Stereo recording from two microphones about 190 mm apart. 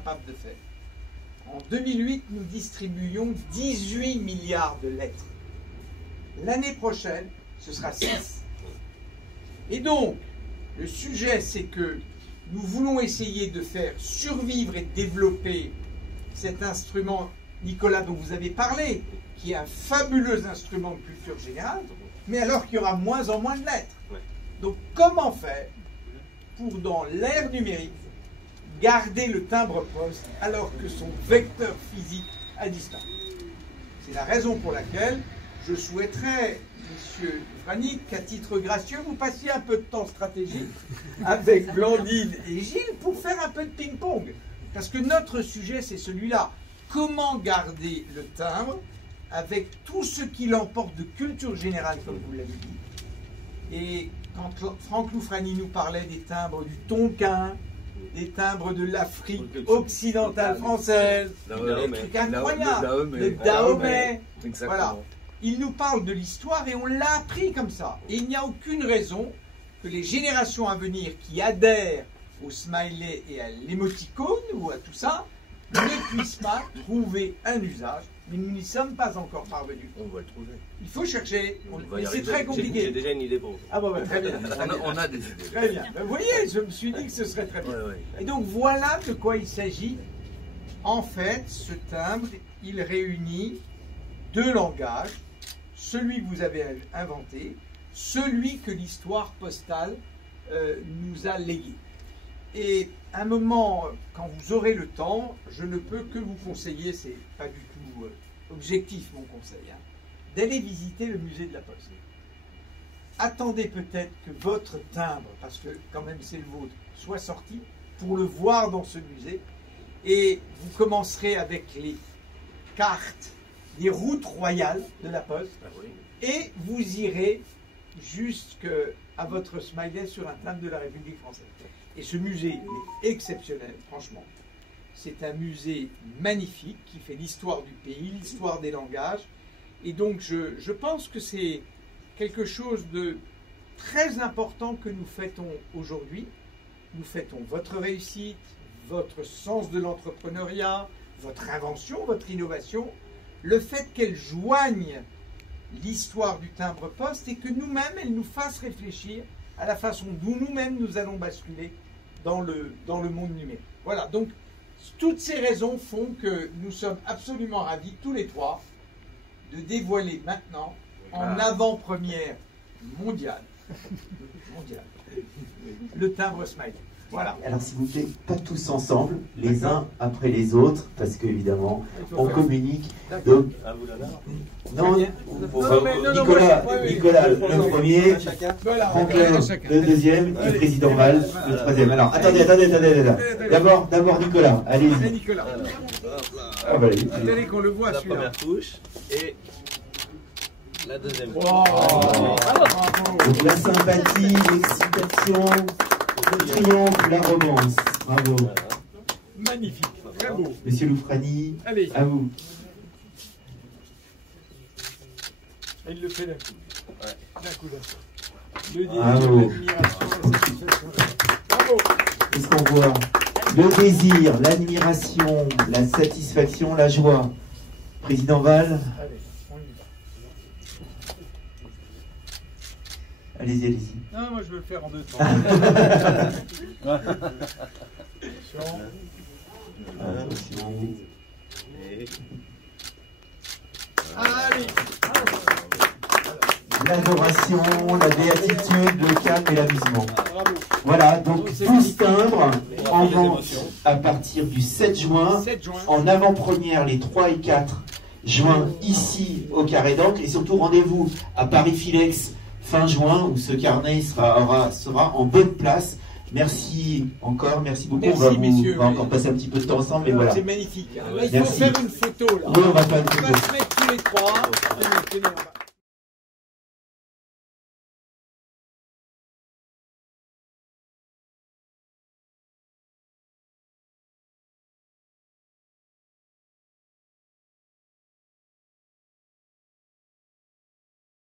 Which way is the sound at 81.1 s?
25° right (ahead or behind).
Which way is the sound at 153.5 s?
25° right (ahead or behind).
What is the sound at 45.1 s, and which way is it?
A man's voice, 25° right (ahead or behind).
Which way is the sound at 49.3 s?
20° right (ahead or behind).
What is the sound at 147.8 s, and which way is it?
A man's voice, 25° right (ahead or behind).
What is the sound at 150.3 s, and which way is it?
A man's voice, 25° right (ahead or behind).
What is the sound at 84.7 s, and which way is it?
A man's voice, 10° right (ahead or behind).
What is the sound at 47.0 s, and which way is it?
A man's voice, 30° right (ahead or behind).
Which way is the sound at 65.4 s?
25° right (ahead or behind).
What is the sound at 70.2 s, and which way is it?
A man's voice, 25° right (ahead or behind).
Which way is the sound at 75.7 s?
Centre (ahead or behind).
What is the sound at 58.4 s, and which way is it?
A man's voice, 25° right (ahead or behind).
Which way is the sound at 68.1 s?
25° right (ahead or behind).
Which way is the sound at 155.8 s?
20° right (ahead or behind).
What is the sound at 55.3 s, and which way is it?
A man's voice, 20° right (ahead or behind).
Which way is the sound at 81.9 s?
5° right (ahead or behind).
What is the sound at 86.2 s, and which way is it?
A man's voice, 25° right (ahead or behind).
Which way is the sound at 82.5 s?
15° left (ahead or behind).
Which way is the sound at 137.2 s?
25° right (ahead or behind).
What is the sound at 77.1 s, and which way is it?
A man's voice, 20° right (ahead or behind).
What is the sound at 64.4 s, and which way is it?
Speech, 5° right (ahead or behind).